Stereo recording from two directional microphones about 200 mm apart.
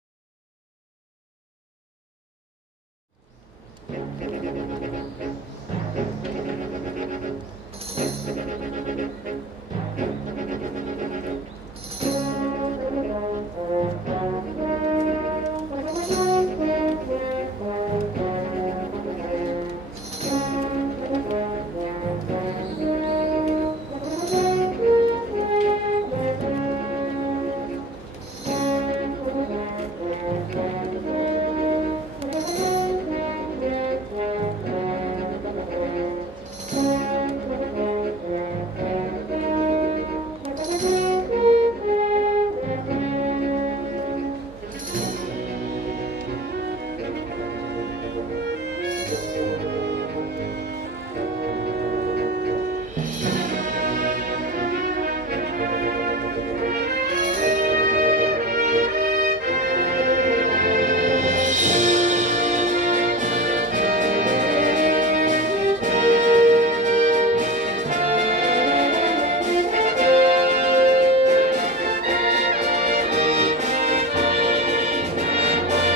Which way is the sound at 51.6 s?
50° right (ahead or behind).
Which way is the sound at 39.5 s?
35° right (ahead or behind).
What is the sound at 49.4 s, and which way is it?
Music, 60° right (ahead or behind).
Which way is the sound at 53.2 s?
40° right (ahead or behind).